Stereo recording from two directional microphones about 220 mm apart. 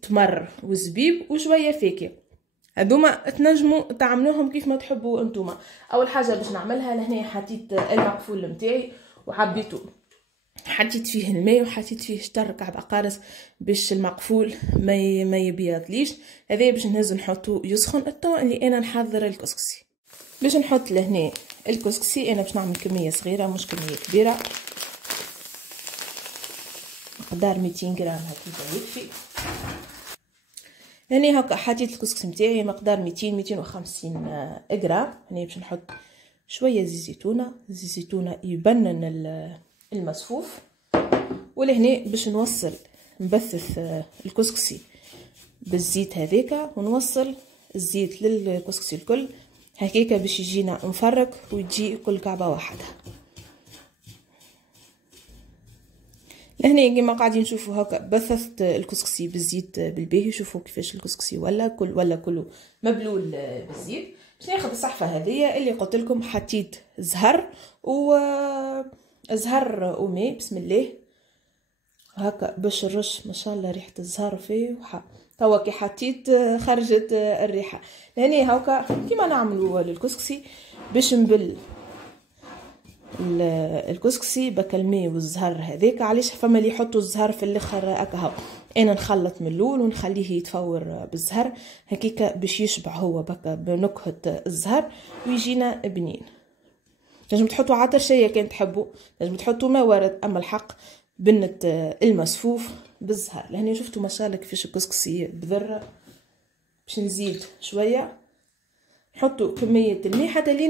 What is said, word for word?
تمر وزبيب وشويه فاكهه. هذوما تنجموا تعملوهم كيف ما تحبوا انتوما. اول حاجه باش نعملها لهنا حطيت المقفول نتاعي وحبيته حطيت فيه الماء وحطيت فيه شطر كعب قارص باش المقفول ما ما يبيضليش. هذا باش نهزو نحطو يسخن. التو اللي انا نحضر الكسكسي باش نحط لهنا الكسكسي. انا باش نعمل كميه صغيره مش كميه كبيره، مقدار ميتين غرام هكذا يكفي. هنا هكا حطيت الكسكس نتاعي مقدار ميتين ميتين وخمسين غرام. هنا باش نحط شويه زيت زيتونه، زيت زيتونه يبنن المصفوف. ولهنا باش نوصل نبثث الكسكسي بالزيت هذاك ونوصل الزيت للكسكسي الكل هكاكا باش يجينا مفرك ويجي كل كعبه واحده. لهنا كيما قاعدين نشوفوا هكا بثثت الكسكسي بالزيت بالباهي. شوفوا كيفاش الكسكسي ولا كل ولا كله مبلول بالزيت. باش ناخذ الصحفه هذيا اللي قلت لكم حطيت زهر و زهر وماء. بسم الله هكا باش نرش ما شاء الله ريحه الزهر فيه وح توا كي حطيت خرجت الريحه. لهنا هكا كيما نعملوا للكسكسي باش نبل الكسكسي بك الماء والزهر هذاك. علاش فما اللي يحطوا الزهر في الاخر هكا، انا نخلط من الاول ونخليه يتفور بالزهر هكيكا باش يشبع هو بكا بنكهه الزهر ويجينا بنين. لازم تحطوا عطر شيء كان تحبوا، لازم تحطوا ما ورد. اما الحق بنت المصفوف بالزهر. لهنا شفتوا ما شاء الله كيفاش الكسكسي بذره. باش نزيد شويه نحطوا كميه الماء حتى لين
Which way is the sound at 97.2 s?
25° right (ahead or behind).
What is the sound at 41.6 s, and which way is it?
A woman's voice, 25° right (ahead or behind).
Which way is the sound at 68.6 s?
30° right (ahead or behind).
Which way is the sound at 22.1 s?
30° right (ahead or behind).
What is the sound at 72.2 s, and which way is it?
Speech, 30° right (ahead or behind).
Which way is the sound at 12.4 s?
35° right (ahead or behind).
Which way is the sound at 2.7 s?
45° right (ahead or behind).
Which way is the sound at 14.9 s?
40° right (ahead or behind).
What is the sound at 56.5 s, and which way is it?
Speech, 35° right (ahead or behind).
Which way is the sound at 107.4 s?
30° right (ahead or behind).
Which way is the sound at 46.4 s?
30° right (ahead or behind).